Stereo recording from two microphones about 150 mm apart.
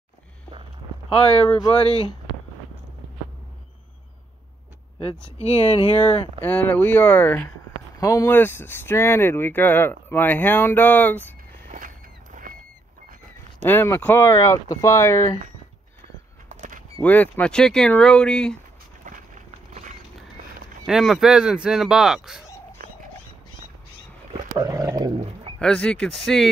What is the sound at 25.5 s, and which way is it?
Speech, 5° left (ahead or behind).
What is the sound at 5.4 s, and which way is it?
Speech, 45° left (ahead or behind).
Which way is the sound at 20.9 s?
Centre (ahead or behind).